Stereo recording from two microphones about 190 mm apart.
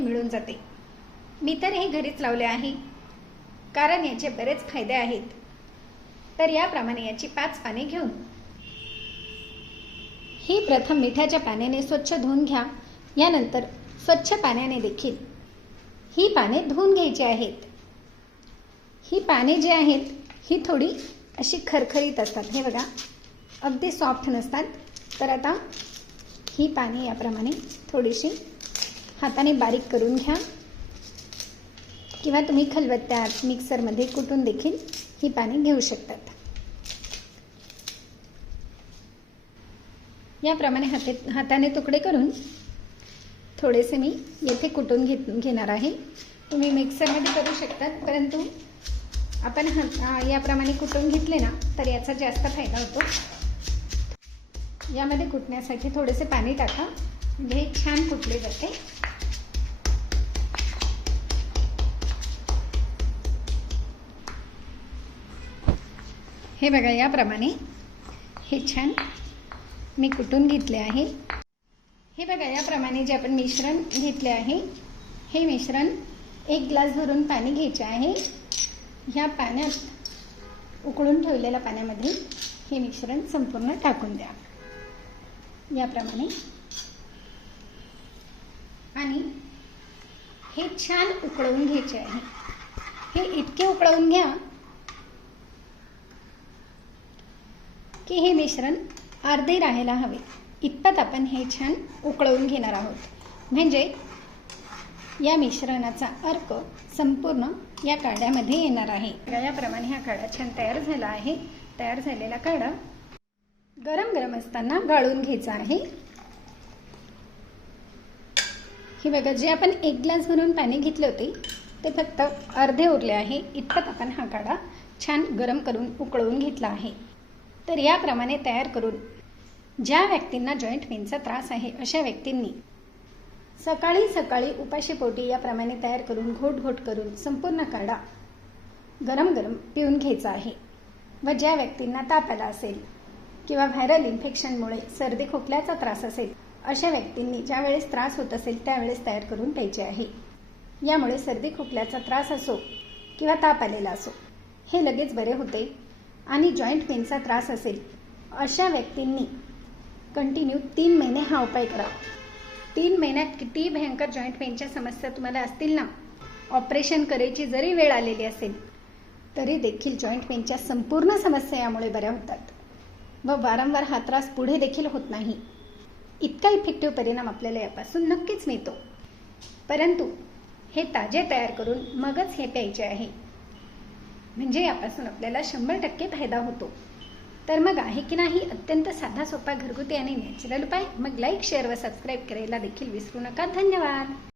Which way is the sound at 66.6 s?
45° left (ahead or behind).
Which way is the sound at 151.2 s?
15° left (ahead or behind).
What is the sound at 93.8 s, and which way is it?
A woman's voice, 40° left (ahead or behind).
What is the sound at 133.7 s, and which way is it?
A woman's voice, 15° left (ahead or behind).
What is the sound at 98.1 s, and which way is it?
A woman's voice, 35° left (ahead or behind).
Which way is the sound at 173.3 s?
20° left (ahead or behind).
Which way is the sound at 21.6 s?
15° left (ahead or behind).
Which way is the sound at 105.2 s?
30° left (ahead or behind).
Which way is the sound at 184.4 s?
5° left (ahead or behind).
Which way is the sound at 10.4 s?
25° left (ahead or behind).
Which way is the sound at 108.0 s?
30° left (ahead or behind).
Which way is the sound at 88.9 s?
55° left (ahead or behind).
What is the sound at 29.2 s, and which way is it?
A woman's voice, 20° left (ahead or behind).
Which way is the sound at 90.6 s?
40° left (ahead or behind).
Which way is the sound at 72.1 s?
50° left (ahead or behind).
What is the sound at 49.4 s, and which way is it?
A woman's voice, 40° left (ahead or behind).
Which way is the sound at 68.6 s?
40° left (ahead or behind).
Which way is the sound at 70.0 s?
40° left (ahead or behind).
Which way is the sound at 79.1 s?
45° left (ahead or behind).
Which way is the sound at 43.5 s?
25° left (ahead or behind).